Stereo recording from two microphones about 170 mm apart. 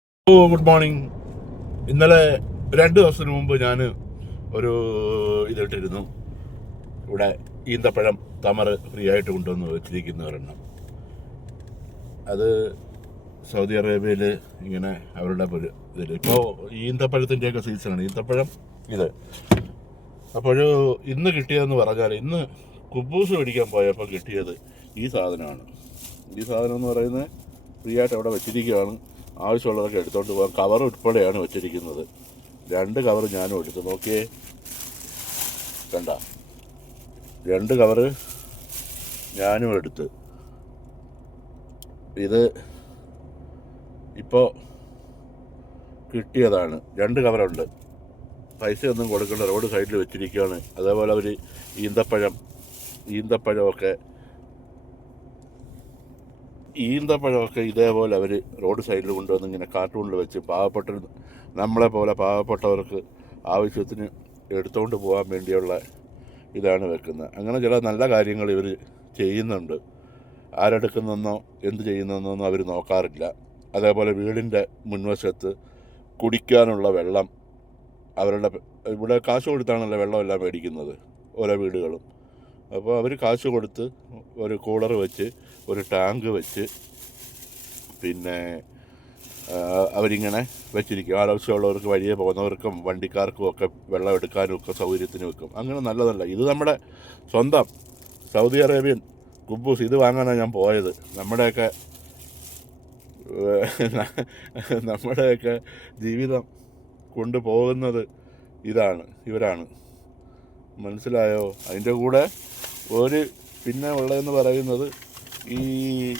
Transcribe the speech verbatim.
ഓ good morning. ഇന്നലെ രണ്ട് ദിവസത്തിന് മുമ്പ് ഞാൻ ഒരു ഇതിട്ടിരുന്നു, ഇവിടെ ഈന്തപ്പഴം തമറ് ഫ്രീ ആയിട്ട് കൊണ്ടുവന്ന് വെച്ചിരിക്കുന്ന ഒരെണ്ണം. അത് സൗദി അറേബ്യയിൽ ഇങ്ങനെ അവരുടെ ഇതിൽ ഇപ്പോൾ ഈന്തപ്പഴത്തിൻ്റെയൊക്കെ സീസണാണ്. ഈന്തപ്പഴം ഇത് അപ്പോൾ ഇന്ന് കിട്ടിയതെന്ന് പറഞ്ഞാൽ, ഇന്ന് കുബൂസ് മേടിക്കാൻ പോയപ്പോൾ കിട്ടിയത് ഈ സാധനമാണ്. ഈ സാധനം എന്ന് പറയുന്നത് ഫ്രീ ആയിട്ട് അവിടെ വെച്ചിരിക്കുകയാണ്. ആവശ്യമുള്ളതൊക്കെ എടുത്തുകൊണ്ട് പോകാൻ കവർ ഉൾപ്പെടെയാണ് വെച്ചിരിക്കുന്നത്. രണ്ട് കവർ ഞാനും എടുത്തു. നോക്കിയേ, കണ്ട, രണ്ട് കവറ് ഞാനും എടുത്ത്. ഇത് ഇപ്പോൾ കിട്ടിയതാണ്. രണ്ട് കവറുണ്ട്. പൈസയൊന്നും കൊടുക്കേണ്ട, റോഡ് സൈഡിൽ വെച്ചിരിക്കുകയാണ്. അതേപോലെ അവർ ഈന്തപ്പഴം ഈന്തപ്പഴമൊക്കെ ഈന്തപ്പഴമൊക്കെ ഇതേപോലെ അവർ റോഡ് സൈഡിൽ കൊണ്ടുവന്ന് ഇങ്ങനെ കാർട്ടൂണിൽ വെച്ച് പാവപ്പെട്ട നമ്മളെ പോലെ പാവപ്പെട്ടവർക്ക് ആവശ്യത്തിന് എടുത്തുകൊണ്ട് പോകാൻ വേണ്ടിയുള്ള ഇതാണ് വെക്കുന്നത്. അങ്ങനെ ചില നല്ല കാര്യങ്ങൾ ഇവർ ചെയ്യുന്നുണ്ട്. ആരെടുക്കുന്നെന്നോ എന്ത് ചെയ്യുന്നെന്നോ അവർ നോക്കാറില്ല. അതേപോലെ വീടിൻ്റെ മുൻവശത്ത് കുടിക്കാനുള്ള വെള്ളം അവരുടെ ഇവിടെ കാശ് കൊടുത്താണല്ലോ വെള്ളമെല്ലാം മേടിക്കുന്നത് ഓരോ വീടുകളും. അപ്പോൾ അവർ കാശ് കൊടുത്ത് ഒരു കൂളർ വെച്ച് ഒരു ടാങ്ക് വെച്ച് പിന്നെ അവരിങ്ങനെ വെച്ചിരിക്കും. ആവശ്യമുള്ളവർക്ക് വഴിയെ പോകുന്നവർക്കും വണ്ടിക്കാർക്കും ഒക്കെ വെള്ളം എടുക്കാനും ഒക്കെ സൗകര്യത്തിന് വെക്കും. അങ്ങനെ നല്ലതല്ല. ഇത് നമ്മുടെ സ്വന്തം സൗദി അറേബ്യൻ കുബൂസ്. ഇത് വാങ്ങാനാണ് ഞാൻ പോയത്. നമ്മുടെയൊക്കെ നമ്മുടെയൊക്കെ ജീവിതം കൊണ്ടുപോകുന്നത് ഇതാണ്, ഇവരാണ്. മനസ്സിലായോ? അതിൻ്റെ കൂടെ ഒരു പിന്നെ ഉള്ളതെന്ന് പറയുന്നത് ഈ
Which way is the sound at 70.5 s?
10° right (ahead or behind).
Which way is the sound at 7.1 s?
10° left (ahead or behind).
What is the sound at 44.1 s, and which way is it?
Speech, 10° left (ahead or behind).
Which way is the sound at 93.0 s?
5° right (ahead or behind).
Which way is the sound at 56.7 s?
10° right (ahead or behind).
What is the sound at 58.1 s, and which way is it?
Speech, 10° right (ahead or behind).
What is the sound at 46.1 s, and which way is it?
Speech, 15° left (ahead or behind).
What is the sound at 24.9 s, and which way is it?
Speech, 25° left (ahead or behind).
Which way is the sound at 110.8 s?
10° right (ahead or behind).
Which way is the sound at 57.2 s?
10° left (ahead or behind).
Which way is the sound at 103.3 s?
10° right (ahead or behind).